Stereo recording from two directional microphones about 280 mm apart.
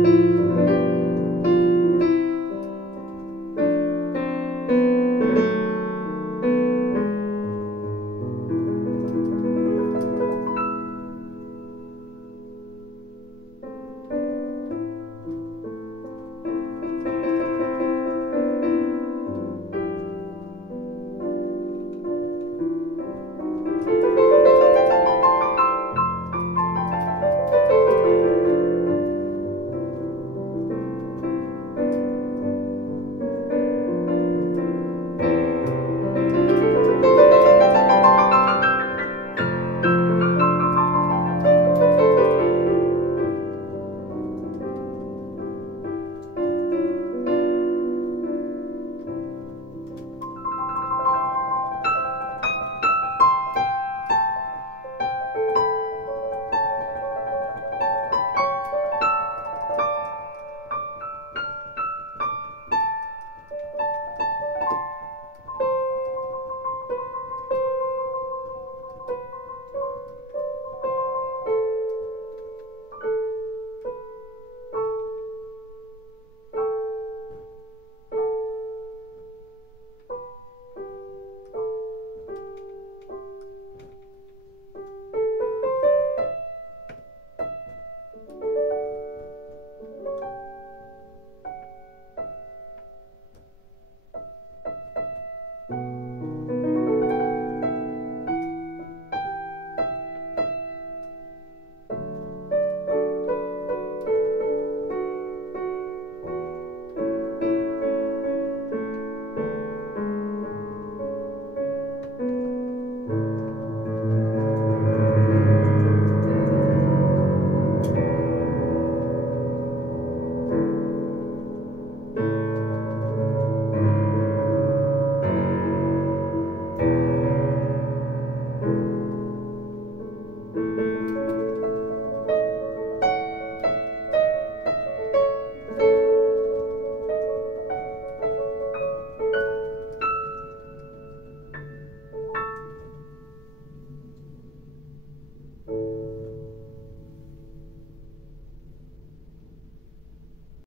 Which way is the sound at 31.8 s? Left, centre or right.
Left.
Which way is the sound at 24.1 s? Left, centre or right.
Left.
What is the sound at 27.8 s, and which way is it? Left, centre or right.
Music, left.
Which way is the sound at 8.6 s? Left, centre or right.
Left.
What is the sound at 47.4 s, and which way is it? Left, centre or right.
Music, left.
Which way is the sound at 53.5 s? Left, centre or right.
Left.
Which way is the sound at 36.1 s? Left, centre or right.
Left.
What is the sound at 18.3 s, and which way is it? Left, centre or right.
Music, left.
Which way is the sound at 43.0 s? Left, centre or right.
Left.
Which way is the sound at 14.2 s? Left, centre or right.
Left.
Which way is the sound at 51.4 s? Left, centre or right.
Left.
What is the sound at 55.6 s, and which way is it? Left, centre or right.
Music, left.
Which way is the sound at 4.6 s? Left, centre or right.
Left.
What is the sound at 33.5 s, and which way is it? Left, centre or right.
Music, left.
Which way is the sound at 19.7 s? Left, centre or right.
Left.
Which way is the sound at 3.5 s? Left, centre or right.
Left.